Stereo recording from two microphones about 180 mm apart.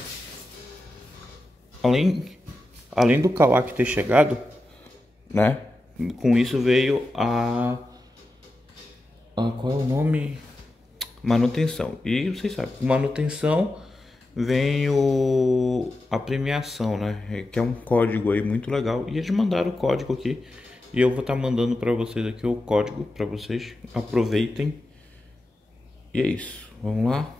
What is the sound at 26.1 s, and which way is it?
Mantra, 5° left (ahead or behind).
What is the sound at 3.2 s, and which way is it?
Speech, 15° right (ahead or behind).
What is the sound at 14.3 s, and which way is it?
Mantra, centre (ahead or behind).